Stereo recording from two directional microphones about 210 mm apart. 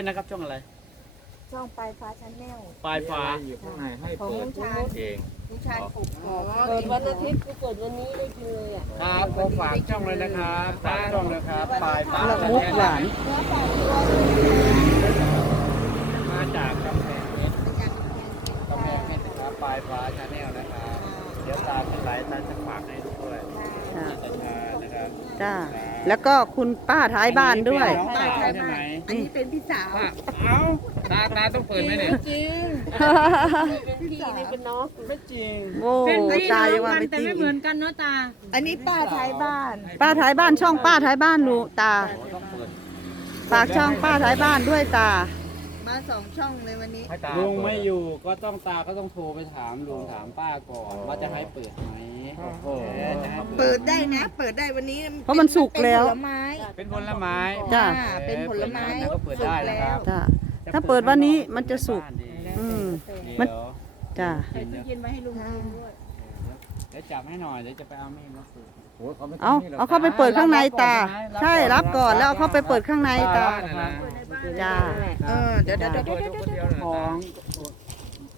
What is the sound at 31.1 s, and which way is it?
A woman's voice, 50° right (ahead or behind).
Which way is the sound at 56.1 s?
40° left (ahead or behind).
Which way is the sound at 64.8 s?
55° left (ahead or behind).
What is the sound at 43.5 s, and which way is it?
Speech, centre (ahead or behind).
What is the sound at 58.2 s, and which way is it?
Speech, centre (ahead or behind).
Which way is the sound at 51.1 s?
25° left (ahead or behind).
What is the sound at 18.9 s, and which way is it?
Vehicle, 20° left (ahead or behind).